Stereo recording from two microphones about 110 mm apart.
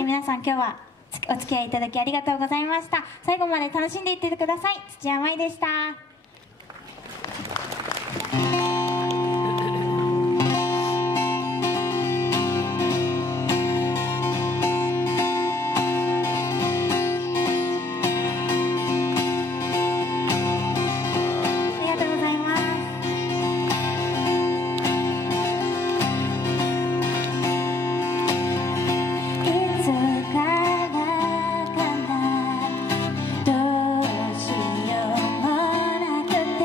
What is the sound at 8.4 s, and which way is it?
Music, 25° left (ahead or behind).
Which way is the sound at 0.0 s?
25° left (ahead or behind).